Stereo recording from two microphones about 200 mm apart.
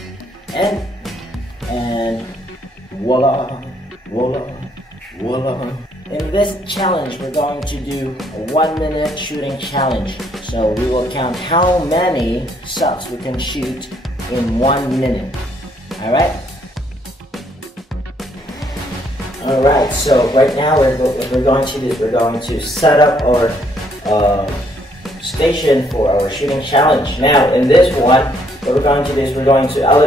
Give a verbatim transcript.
And, and voila, voila, voila. In this challenge, we're going to do a one minute shooting challenge. So we will count how many sucks we can shoot in one minute. Alright? Alright, so right now we're, what we're going to do is we're going to set up our uh, station for our shooting challenge. Now in this one, what we're going to do is we're going to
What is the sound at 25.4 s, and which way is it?
Speech, 20° left (ahead or behind).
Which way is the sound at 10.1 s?
Centre (ahead or behind).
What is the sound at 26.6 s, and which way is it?
Speech, 25° left (ahead or behind).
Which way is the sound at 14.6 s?
30° left (ahead or behind).